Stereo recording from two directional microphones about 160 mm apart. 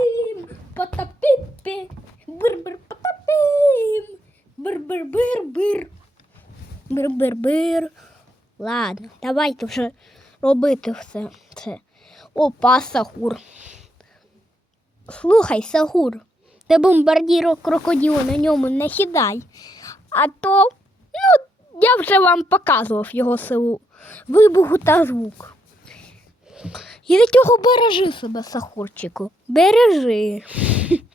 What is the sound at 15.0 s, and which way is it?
Speech, 5° left (ahead or behind).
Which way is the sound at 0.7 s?
10° left (ahead or behind).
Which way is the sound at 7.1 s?
10° left (ahead or behind).